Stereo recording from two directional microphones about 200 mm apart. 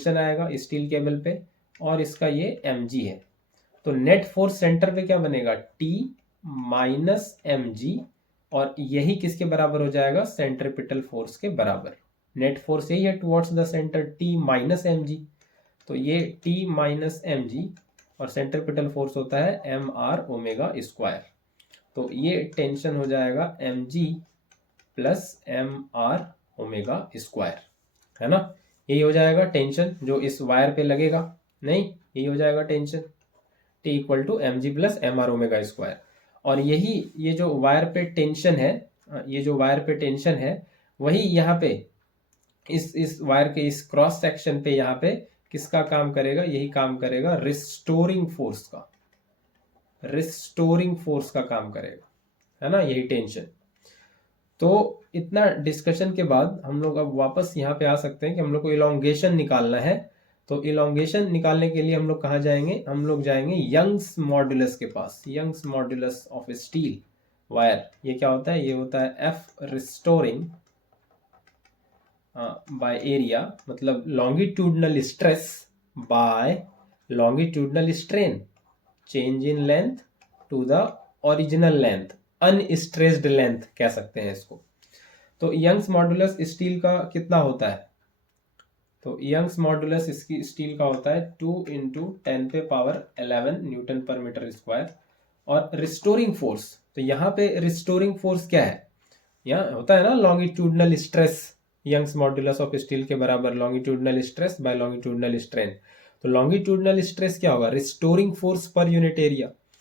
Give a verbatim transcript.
आएगा steel cable पे और इसका ये एम जी है। तो नेट फोर्स सेंटर पे क्या बनेगा, टी माइनस एम जी, और यही किसके बराबर हो जाएगा, सेंट्रीपिटल फोर्स के बराबर। नेट फोर्स यही है towards the centre, T minus M G. तो ये टी माइनस एम जी और सेंट्रीपिटल फोर्स होता है एम आर ओमेगा स्क्वायर। तो ये टेंशन हो जाएगा M G plus M R omega square, है ना। यही हो जाएगा टेंशन जो इस वायर पे लगेगा, नहीं यही हो जाएगा tension, T equal to M G plus M R omega square. और यही ये जो वायर पे टेंशन है, ये जो वायर पे टेंशन है वही यहाँ पे इस इस वायर के इस क्रॉस सेक्शन पे यहाँ पे किसका काम करेगा, यही काम करेगा रिस्टोरिंग फोर्स का, रिस्टोरिंग फोर्स का काम करेगा, है ना, यही टेंशन। तो इतना डिस्कशन के बाद हम लोग अब वापस यहाँ पे आ सकते हैं कि हम लोग को इलोंगेशन निकालना है। तो इलोंगेशन निकालने के लिए हम लोग कहाँ जाएंगे, हम लोग जाएंगे यंग्स मॉड्यूलस के पास। Young's modulus of steel wire, ये क्या होता है, ये होता है एफ रिस्टोरिंग बाय एरिया, मतलब longitudinal stress by longitudinal strain, change in length to the original length, unstressed length कह सकते हैं इसको। तो यंग्स मॉड्यूलस स्टील का कितना होता है, तो यंग्स मॉड्यूलस इसकी स्टील का होता है टू इंटू टेन पे पावर इलेवन न्यूटन पर मीटर स्क्वायर। और रिस्टोरिंग फोर्स, तो यहाँ पे रिस्टोरिंग फोर्स क्या है, यहाँ होता है ना longitudinal stress, Young's modulus of steel के बराबर longitudinal stress by longitudinal strain. तो लॉन्गिट्यूडनल स्ट्रेस क्या होगा, restoring force per unit area.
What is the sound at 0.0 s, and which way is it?
Speech, 50° left (ahead or behind).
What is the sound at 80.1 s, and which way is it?
Tick-tock, 45° left (ahead or behind).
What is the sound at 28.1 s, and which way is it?
Speech, 45° left (ahead or behind).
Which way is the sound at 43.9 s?
50° left (ahead or behind).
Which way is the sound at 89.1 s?
45° left (ahead or behind).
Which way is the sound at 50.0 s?
50° left (ahead or behind).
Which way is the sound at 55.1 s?
50° left (ahead or behind).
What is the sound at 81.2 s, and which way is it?
Speech, 45° left (ahead or behind).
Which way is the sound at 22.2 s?
50° left (ahead or behind).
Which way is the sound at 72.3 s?
50° left (ahead or behind).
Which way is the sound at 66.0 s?
45° left (ahead or behind).